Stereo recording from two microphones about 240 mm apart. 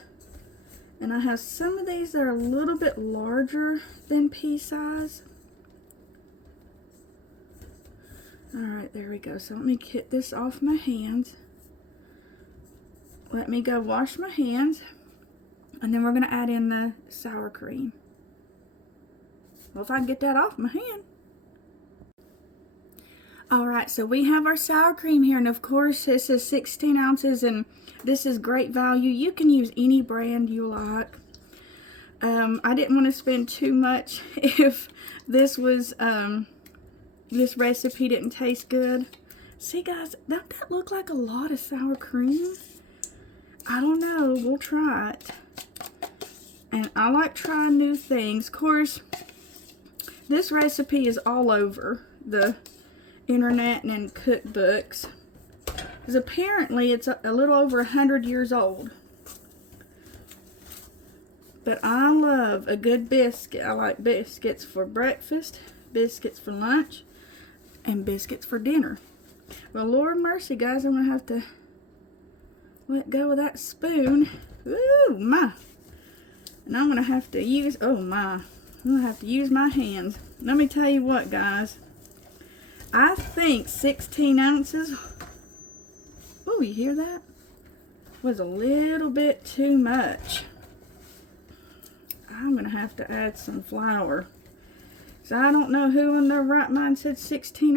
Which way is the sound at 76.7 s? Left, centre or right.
Left.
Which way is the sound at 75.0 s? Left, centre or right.
Left.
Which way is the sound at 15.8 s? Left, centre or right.
Left.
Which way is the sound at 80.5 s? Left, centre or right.
Left.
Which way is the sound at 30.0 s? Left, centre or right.
Left.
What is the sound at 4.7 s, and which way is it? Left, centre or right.
A woman's voice, left.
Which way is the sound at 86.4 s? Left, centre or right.
Left.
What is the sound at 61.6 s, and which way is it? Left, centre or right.
Speech, left.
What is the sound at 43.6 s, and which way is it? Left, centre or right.
Speech, left.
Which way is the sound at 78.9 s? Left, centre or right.
Left.